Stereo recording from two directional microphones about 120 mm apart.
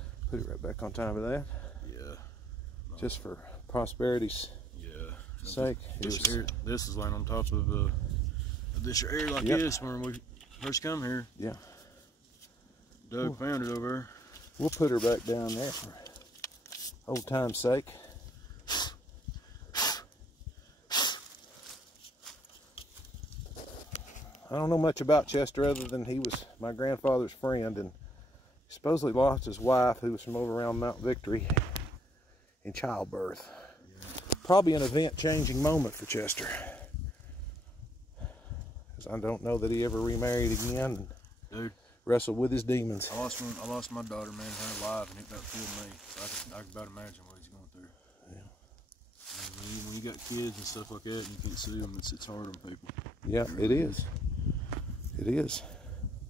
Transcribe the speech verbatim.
Put it right back on top of that. Yeah. No. Just for prosperity's yeah. sake. This, was, here, this is laying on top of uh, this area like yep. this when we first come here. Yeah. Doug we'll, found it over there. We'll put her back down there for old time's sake. I don't know much about Chester other than he was my grandfather's friend, and he supposedly lost his wife, who was from over around Mount Victory, in childbirth. Yeah. Probably an event-changing moment for Chester, because I don't know that he ever remarried again and Dude, wrestled with his demons. I lost one, I lost my daughter, man, her life, and it about killed me. So I can, I can about imagine what he's going through. Yeah. When you, when you got kids and stuff like that, and you can't see them, it's, it's hard on people. Yeah, it, really it is. is. It is.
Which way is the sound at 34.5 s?
35° left (ahead or behind).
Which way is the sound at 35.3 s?
25° left (ahead or behind).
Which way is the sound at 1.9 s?
30° left (ahead or behind).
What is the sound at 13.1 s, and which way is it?
Speech, 25° left (ahead or behind).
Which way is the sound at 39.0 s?
15° left (ahead or behind).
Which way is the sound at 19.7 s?
35° left (ahead or behind).